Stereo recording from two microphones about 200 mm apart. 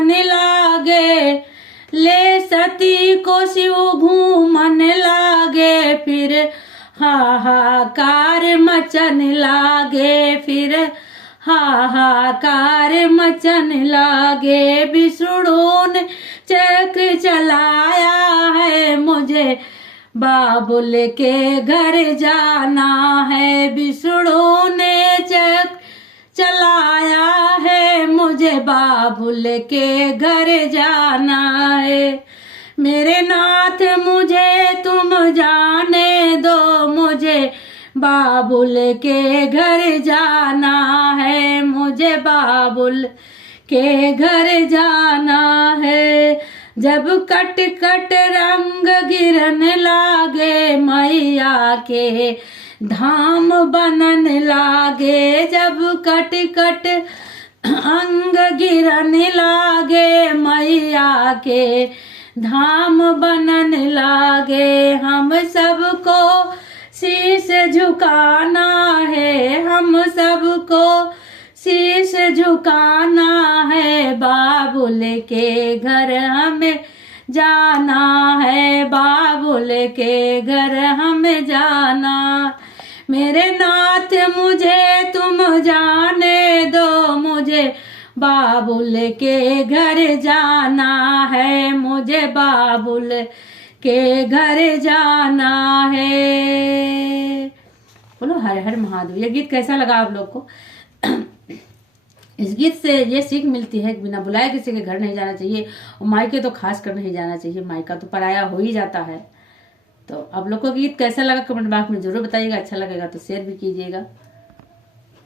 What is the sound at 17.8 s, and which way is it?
Music, 20° left (ahead or behind).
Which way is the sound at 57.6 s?
25° left (ahead or behind).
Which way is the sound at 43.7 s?
25° left (ahead or behind).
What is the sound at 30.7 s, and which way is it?
Music, 20° left (ahead or behind).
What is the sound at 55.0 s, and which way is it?
Singing, 20° left (ahead or behind).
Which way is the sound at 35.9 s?
20° left (ahead or behind).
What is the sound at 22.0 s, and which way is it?
Singing, 55° left (ahead or behind).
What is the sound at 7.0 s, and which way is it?
Music, 25° left (ahead or behind).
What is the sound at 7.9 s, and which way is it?
Singing, 20° left (ahead or behind).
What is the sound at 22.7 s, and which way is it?
Music, 20° left (ahead or behind).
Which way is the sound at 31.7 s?
20° left (ahead or behind).